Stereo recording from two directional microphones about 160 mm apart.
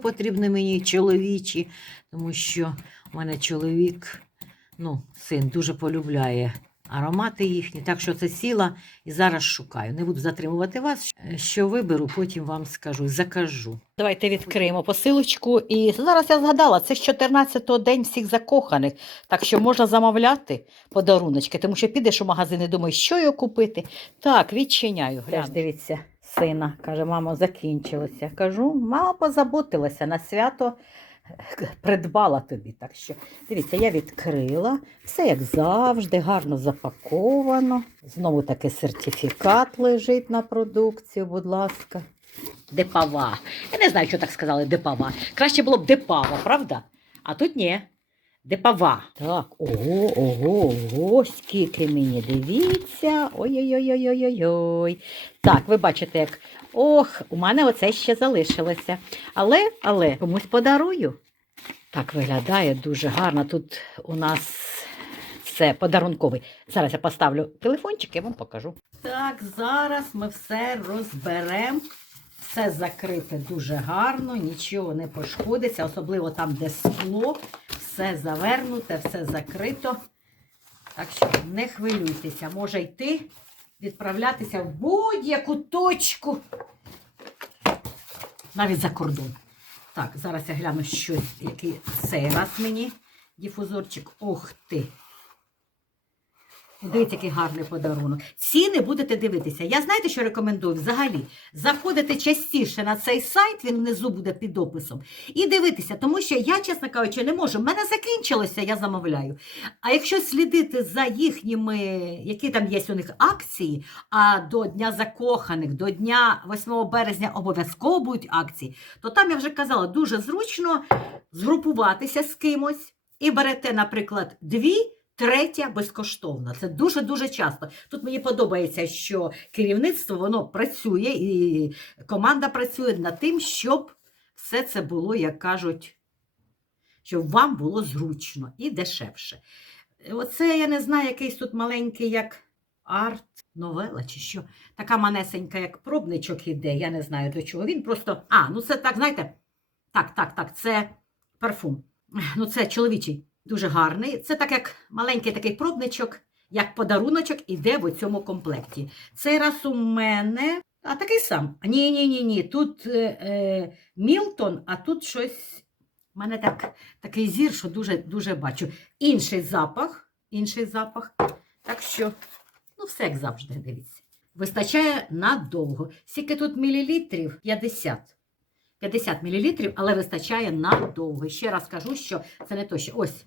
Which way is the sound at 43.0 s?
5° left (ahead or behind).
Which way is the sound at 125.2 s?
Centre (ahead or behind).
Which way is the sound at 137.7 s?
5° right (ahead or behind).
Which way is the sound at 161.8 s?
Centre (ahead or behind).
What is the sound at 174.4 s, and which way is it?
Speech, 5° left (ahead or behind).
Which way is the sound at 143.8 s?
Centre (ahead or behind).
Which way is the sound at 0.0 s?
5° left (ahead or behind).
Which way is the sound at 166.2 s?
10° right (ahead or behind).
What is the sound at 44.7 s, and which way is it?
Speech, 5° right (ahead or behind).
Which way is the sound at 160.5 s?
5° right (ahead or behind).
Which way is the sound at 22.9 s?
Centre (ahead or behind).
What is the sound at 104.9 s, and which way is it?
Speech, centre (ahead or behind).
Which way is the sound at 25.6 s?
15° right (ahead or behind).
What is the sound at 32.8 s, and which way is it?
Speech, 30° right (ahead or behind).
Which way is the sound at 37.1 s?
20° right (ahead or behind).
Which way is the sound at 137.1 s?
5° right (ahead or behind).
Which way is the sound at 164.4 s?
5° right (ahead or behind).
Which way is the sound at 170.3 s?
5° right (ahead or behind).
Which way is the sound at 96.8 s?
5° right (ahead or behind).